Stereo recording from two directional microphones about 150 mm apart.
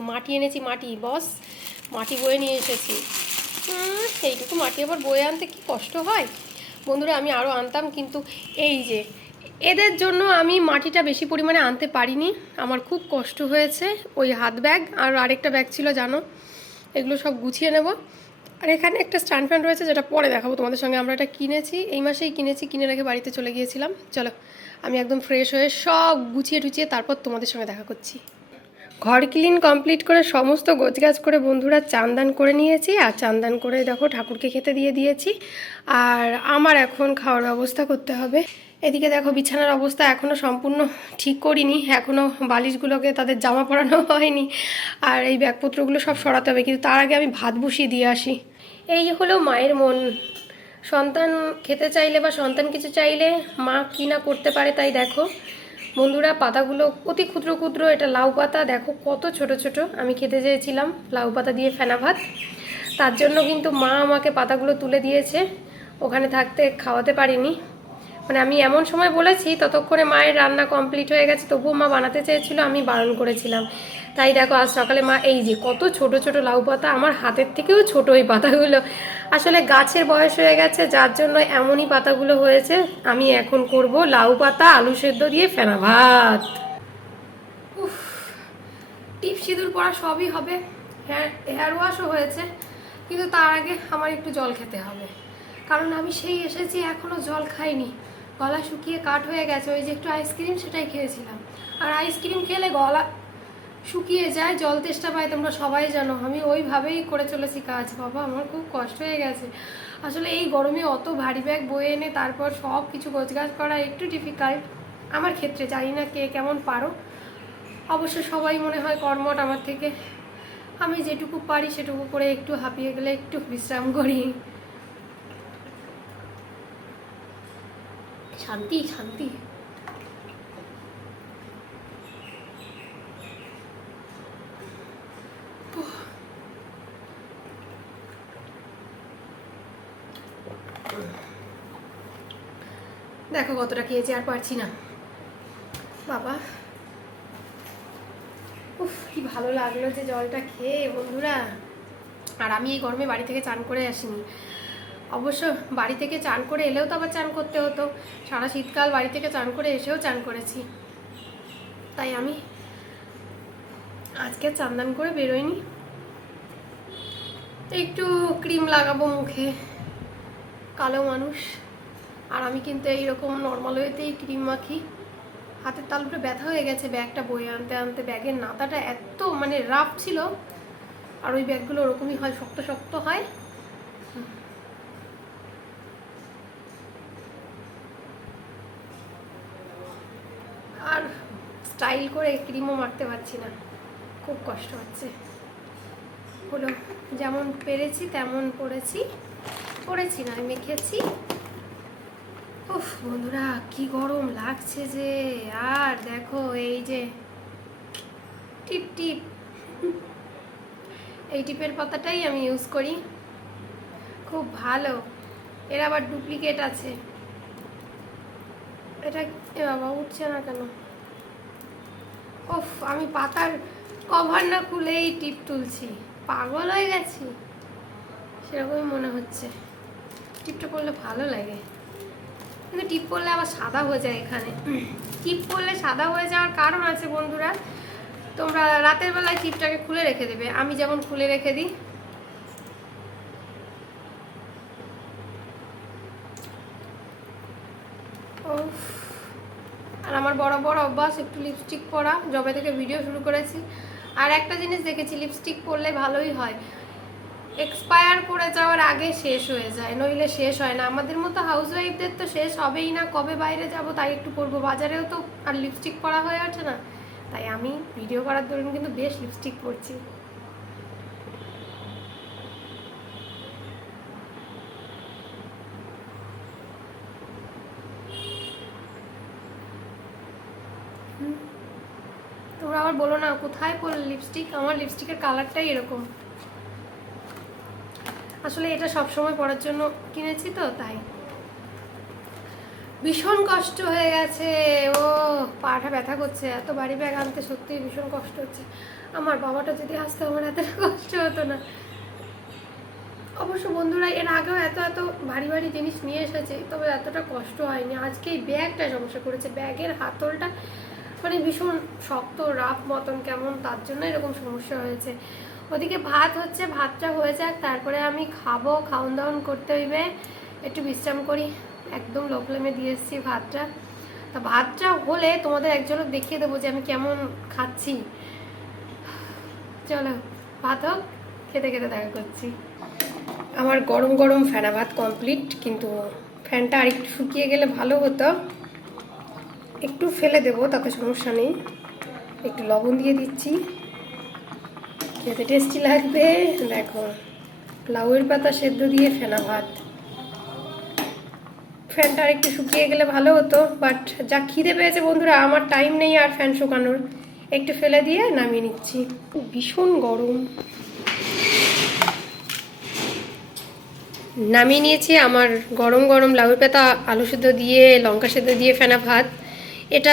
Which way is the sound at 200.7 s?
5° right (ahead or behind).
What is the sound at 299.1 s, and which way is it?
A woman's voice, 10° right (ahead or behind).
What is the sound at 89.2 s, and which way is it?
A woman's voice, 10° right (ahead or behind).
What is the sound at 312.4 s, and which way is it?
A woman's voice, 10° right (ahead or behind).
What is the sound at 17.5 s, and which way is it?
A woman's voice, 15° right (ahead or behind).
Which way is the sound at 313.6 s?
5° right (ahead or behind).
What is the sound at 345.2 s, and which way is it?
A woman's voice, 15° right (ahead or behind).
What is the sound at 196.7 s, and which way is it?
Speech, 5° right (ahead or behind).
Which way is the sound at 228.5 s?
5° right (ahead or behind).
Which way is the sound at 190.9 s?
5° right (ahead or behind).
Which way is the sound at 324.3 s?
10° right (ahead or behind).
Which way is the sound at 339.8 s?
10° right (ahead or behind).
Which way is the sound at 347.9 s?
10° right (ahead or behind).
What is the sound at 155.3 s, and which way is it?
A woman's voice, 10° right (ahead or behind).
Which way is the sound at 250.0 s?
5° right (ahead or behind).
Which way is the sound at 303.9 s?
5° right (ahead or behind).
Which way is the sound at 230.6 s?
5° right (ahead or behind).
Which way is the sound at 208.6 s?
5° right (ahead or behind).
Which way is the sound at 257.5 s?
5° right (ahead or behind).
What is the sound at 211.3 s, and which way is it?
A woman's voice, 5° right (ahead or behind).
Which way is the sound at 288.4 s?
5° right (ahead or behind).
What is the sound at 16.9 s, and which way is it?
A woman's voice, 30° right (ahead or behind).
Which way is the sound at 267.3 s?
10° right (ahead or behind).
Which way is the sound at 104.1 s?
5° right (ahead or behind).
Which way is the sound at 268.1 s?
10° right (ahead or behind).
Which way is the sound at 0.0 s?
10° right (ahead or behind).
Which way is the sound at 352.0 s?
10° right (ahead or behind).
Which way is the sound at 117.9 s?
10° right (ahead or behind).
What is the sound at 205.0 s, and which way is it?
Speech, 5° right (ahead or behind).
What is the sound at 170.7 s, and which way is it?
A woman's voice, 10° right (ahead or behind).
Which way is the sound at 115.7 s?
10° right (ahead or behind).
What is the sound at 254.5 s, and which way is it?
A woman's voice, 5° right (ahead or behind).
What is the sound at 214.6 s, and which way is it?
A woman's voice, 10° right (ahead or behind).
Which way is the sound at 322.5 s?
10° right (ahead or behind).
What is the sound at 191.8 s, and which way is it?
A woman's voice, 10° right (ahead or behind).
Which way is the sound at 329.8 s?
10° right (ahead or behind).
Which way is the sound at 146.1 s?
Centre (ahead or behind).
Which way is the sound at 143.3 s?
5° right (ahead or behind).